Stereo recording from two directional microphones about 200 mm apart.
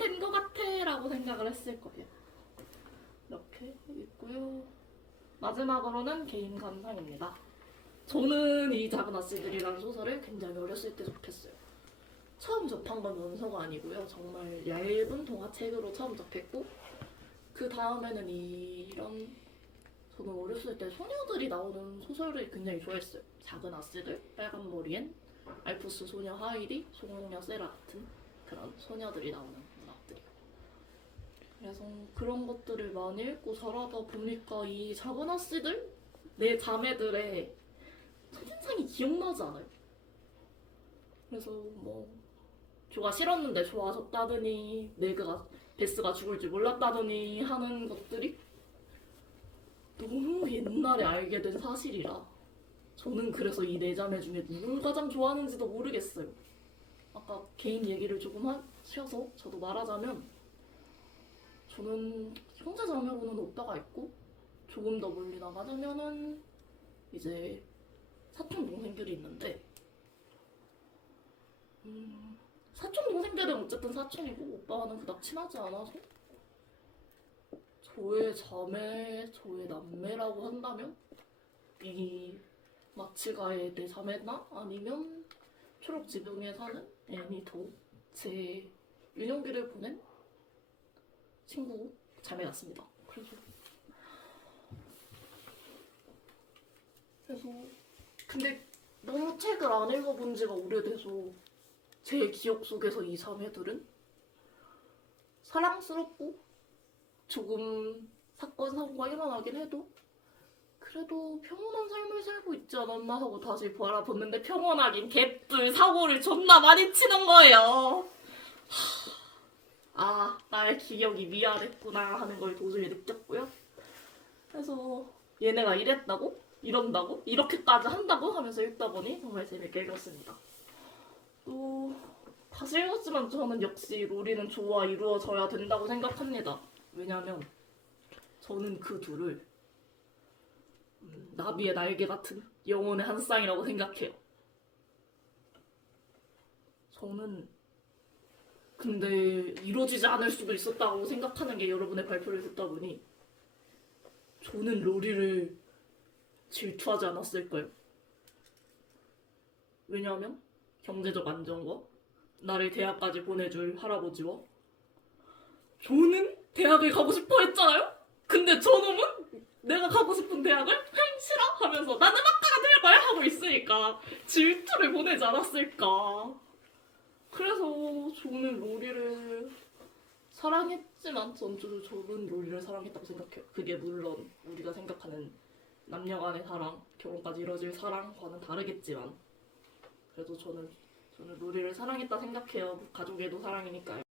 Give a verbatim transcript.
된 것 같아 라고 생각을 했을 거예요. 이렇게 있고요. 마지막으로는 개인 감상입니다. 저는 이 작은 아씨들이라는 소설을 굉장히 어렸을 때 접했어요. 처음 접한 건 원서가 아니고요. 정말 얇은 동화책으로 처음 접했고 그 다음에는 이런 저는 어렸을 때 소녀들이 나오는 소설을 굉장히 좋아했어요. 작은 아씨들, 빨간머리엔, 알프스 소녀 하이리, 송홍녀 세라 같은 그런 소녀들이 나오는 문학들이요. 그래서 그런 것들을 많이 읽고 자라다 보니까 이 작은 아씨들, 내 자매들의 첫인상이 기억나지 않아요? 그래서 뭐 좋아 싫었는데 좋아졌다더니 내가 베스가 죽을 줄 몰랐다더니 하는 것들이 너무 옛날에 알게 된 사실이라 저는 그래서 이 네 자매 중에 누굴 가장 좋아하는지도 모르겠어요. 아까 개인 얘기를 조금 하셔서 저도 말하자면 저는 형제 자매로는 오빠가 있고 조금 더 멀리 나가자면은 이제 사촌 동생들이 있는데 음, 사촌 동생들은 어쨌든 사촌이고 오빠와는 그닥 친하지 않아서 저의 자매, 저의 남매라고 한다면 이 마츠가의 내 자매나 아니면 초록지붕에 사는 애니도 제 유년기를 보낸 친구 자매 같습니다. 그래서 그래서 근데 너무 책을 안 읽어본 지가 오래돼서 제 기억 속에서 이 자매들은 사랑스럽고 조금 사건 사고가 일어나긴 해도 그래도 평온한 삶을 살고 있지 않았나 하고 다시 바라봤는데 평온하긴 개뿔 사고를 존나 많이 치는 거예요. 아, 나의 기억이 미안했구나 하는 걸 도저히 느꼈고요. 그래서 얘네가 이랬다고? 이런다고? 이렇게까지 한다고? 하면서 읽다 보니 정말 재밌게 읽었습니다. 또 다시 읽었지만 저는 역시 로리는 조와 이루어져야 된다고 생각합니다. 왜냐면 저는 그 둘을 음, 나비의 날개 같은 영혼의 한 쌍이라고 생각해요. 저는 근데 이루어지지 않을 수도 있었다고 생각하는 게 여러분의 발표를 듣다 보니 저는 로리를 질투하지 않았을까요? 왜냐하면 경제적 안정과 나를 대학까지 보내줄 할아버지와 저는 대학을 가고 싶어 했잖아요? 근데 저놈은 내가 가고 싶은 대학을 흠 싫어 하면서 나는 아까 될 거야 하고 있으니까 질투를 보내지 않았을까. 그래서 저는 로리를 사랑했지만 전 저는 로리를 사랑했다고 생각해요. 그게 물론 우리가 생각하는 남녀 간의 사랑, 결혼까지 이뤄질 사랑과는 다르겠지만 그래도 저는 저는 로리를 사랑했다 생각해요. 가족에도 사랑이니까요.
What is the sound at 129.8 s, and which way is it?
Speech, 20° right (ahead or behind).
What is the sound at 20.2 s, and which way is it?
Speech, 25° right (ahead or behind).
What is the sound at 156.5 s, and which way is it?
A woman's voice, 25° right (ahead or behind).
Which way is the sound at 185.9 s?
25° right (ahead or behind).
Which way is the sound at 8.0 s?
20° right (ahead or behind).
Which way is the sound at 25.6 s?
20° right (ahead or behind).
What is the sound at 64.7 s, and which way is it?
Speech, 20° right (ahead or behind).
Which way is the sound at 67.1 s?
25° right (ahead or behind).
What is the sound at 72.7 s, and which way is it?
Speech, 25° right (ahead or behind).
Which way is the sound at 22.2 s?
25° right (ahead or behind).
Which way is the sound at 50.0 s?
25° right (ahead or behind).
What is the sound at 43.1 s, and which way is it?
Speech, 25° right (ahead or behind).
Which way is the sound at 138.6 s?
20° right (ahead or behind).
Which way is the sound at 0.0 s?
25° right (ahead or behind).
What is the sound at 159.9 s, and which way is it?
A woman's voice, 25° right (ahead or behind).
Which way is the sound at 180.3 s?
25° right (ahead or behind).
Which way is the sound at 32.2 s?
20° right (ahead or behind).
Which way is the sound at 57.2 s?
25° right (ahead or behind).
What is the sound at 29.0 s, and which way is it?
Speech, 25° right (ahead or behind).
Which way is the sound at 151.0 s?
25° right (ahead or behind).